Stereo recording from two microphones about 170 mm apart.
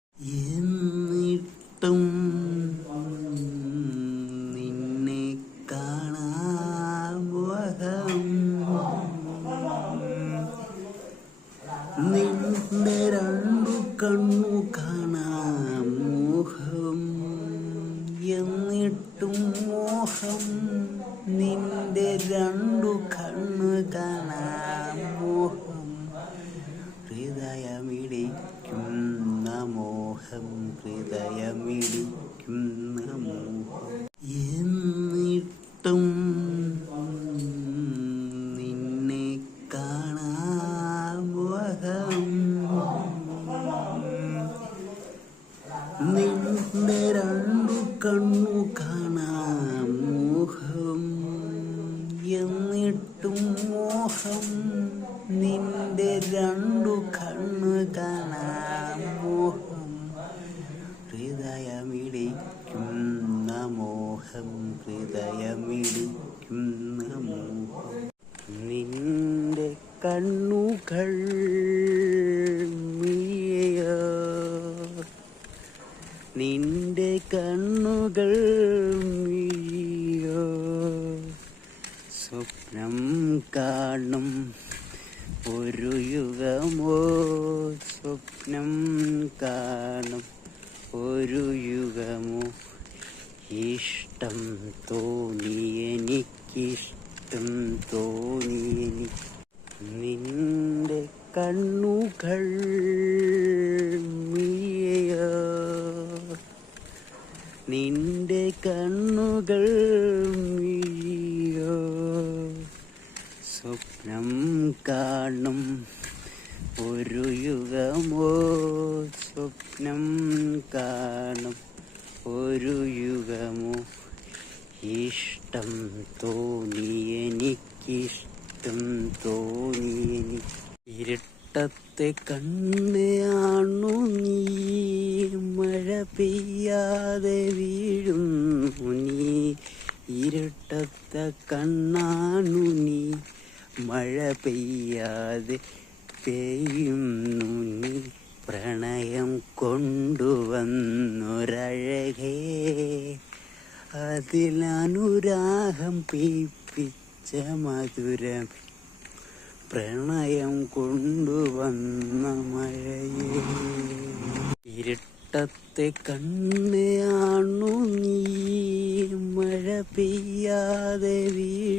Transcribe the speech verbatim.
എന്നിട്ടും നിന്നെ കാണാൻ വഹം നിന്റെ രണ്ടു കണ്ണു കാണാൻ മോഹം എന്നിട്ടും മോഹം നിന്റെ രണ്ടു കണ്ണു കാണാൻ മോഹം ഹൃദയമിടിക്കുന്ന മോഹം ഹൃദയമിടിക്കുന്ന മോഹം എന്നിട്ടും നിന്നെ കാണാൻ വഹം നിന്റെ രണ്ടു കണ്ണു കാണാൻ മോഹം എന്നിട്ടും മോഹം നിന്റെ രണ്ടു കണ്ണു കാണാൻ മോഹം ഹൃദയമിടിക്കുന്ന മോഹം ഹൃദയമിടിക്കുന്ന മോഹം നിന്റെ കണ്ണുകൾ മിഴിയോ നിന്റെ കണ്ണുകൾ മിഴിയോ സ്വപ്നം കാണും ഒരു യുഗമോ സ്വപ്നം കാണും ഒരു യുഗമോ ഇഷ്ടം തോന്നി എനിക്കിഷ്ടം തോന്നി എനിക്ക് നിന്റെ കണ്ണുകൾ മിഴിയോ നിന്റെ കണ്ണുകൾ മിഴിയോ സ്വപ്നം കാണും ഒരു യുഗമോ സ്വപ്നം കാണും ഒരു യുഗമോ ഇഷ്ടം തോന്നി എനിക്കിഷ്ടം തോന്നി എനിക്ക് ഇരുട്ടത്തെ കണ്ണാണു നീ മഴ പെയ്യാതെ വീഴുന്നു നീ ഇരുട്ടത്തെ കണ്ണാണു നീ മഴ പെയ്യാതെ പെയ്യുന്നു നീ പ്രണയം കൊണ്ടുവന്നൊരഴകേ അതിലനുരാഗം പെയ്പ്പിച്ച മധുരം പ്രണയം കൊണ്ടുവന്ന മഴയേ ഇരുട്ടത്തെ കണ്ണാണു നീ മഴ പെയ്യാതെ വീഴുന്നു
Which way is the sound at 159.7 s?
Centre (ahead or behind).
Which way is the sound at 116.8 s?
10° right (ahead or behind).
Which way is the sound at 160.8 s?
5° right (ahead or behind).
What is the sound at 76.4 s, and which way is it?
Mantra, 5° right (ahead or behind).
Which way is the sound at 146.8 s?
10° right (ahead or behind).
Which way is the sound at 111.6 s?
5° right (ahead or behind).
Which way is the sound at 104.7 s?
Centre (ahead or behind).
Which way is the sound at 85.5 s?
5° right (ahead or behind).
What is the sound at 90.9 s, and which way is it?
Speech, 10° right (ahead or behind).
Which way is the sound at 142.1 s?
Centre (ahead or behind).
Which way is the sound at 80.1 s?
5° right (ahead or behind).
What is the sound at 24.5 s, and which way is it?
Chant, centre (ahead or behind).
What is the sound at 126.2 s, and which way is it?
Speech, 20° right (ahead or behind).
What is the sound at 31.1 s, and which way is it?
Mantra, centre (ahead or behind).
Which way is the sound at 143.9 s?
5° right (ahead or behind).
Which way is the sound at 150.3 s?
Centre (ahead or behind).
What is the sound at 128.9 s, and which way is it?
Speech, 15° right (ahead or behind).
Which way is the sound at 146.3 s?
Centre (ahead or behind).